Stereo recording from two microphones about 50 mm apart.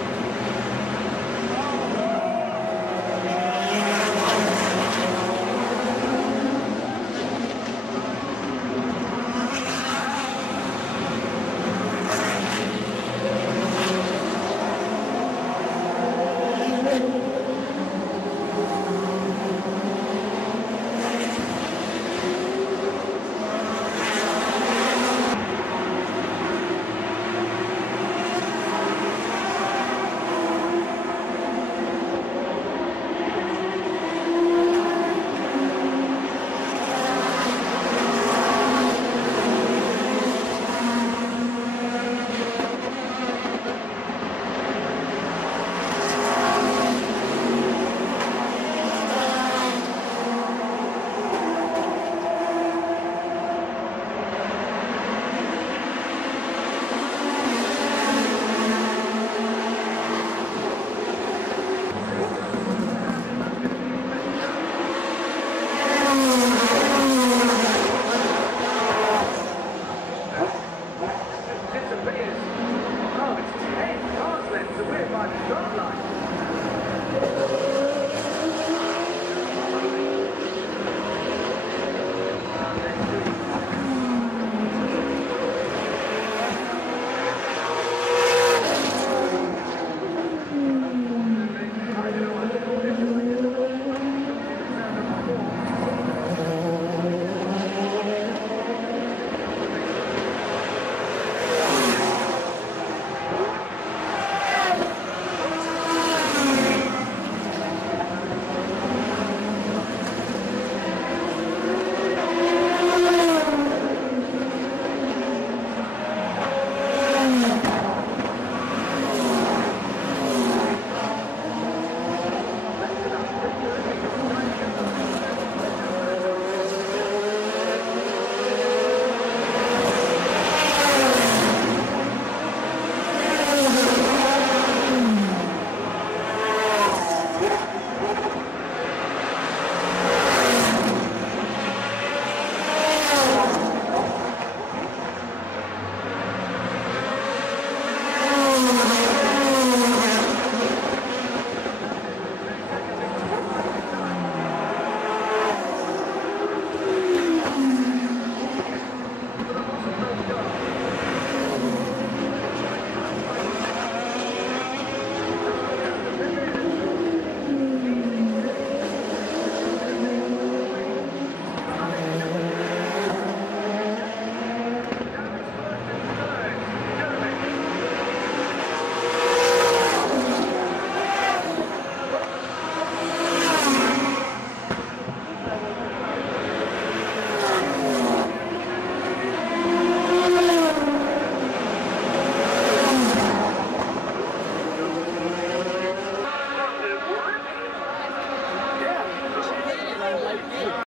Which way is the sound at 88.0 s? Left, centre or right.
Right.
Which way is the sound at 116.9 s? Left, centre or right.
Right.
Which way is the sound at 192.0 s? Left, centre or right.
Right.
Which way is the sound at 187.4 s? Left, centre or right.
Right.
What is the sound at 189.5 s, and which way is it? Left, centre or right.
Vehicle, right.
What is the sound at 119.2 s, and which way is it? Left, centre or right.
Vehicle, right.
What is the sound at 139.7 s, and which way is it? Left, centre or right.
Vehicle, right.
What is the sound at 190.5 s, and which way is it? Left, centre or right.
Vehicle, right.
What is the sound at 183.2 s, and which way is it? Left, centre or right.
Vehicle, right.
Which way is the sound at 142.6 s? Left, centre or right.
Right.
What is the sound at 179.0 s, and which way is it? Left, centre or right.
Vehicle, right.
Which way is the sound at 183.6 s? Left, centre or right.
Right.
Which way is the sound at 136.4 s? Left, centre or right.
Right.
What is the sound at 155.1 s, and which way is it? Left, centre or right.
Vehicle, right.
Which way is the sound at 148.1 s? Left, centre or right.
Right.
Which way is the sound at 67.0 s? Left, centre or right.
Right.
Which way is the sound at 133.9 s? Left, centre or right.
Right.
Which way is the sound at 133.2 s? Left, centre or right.
Right.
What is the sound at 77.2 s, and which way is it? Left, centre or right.
Vehicle, right.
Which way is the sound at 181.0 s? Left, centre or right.
Right.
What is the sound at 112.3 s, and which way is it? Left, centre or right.
Vehicle, right.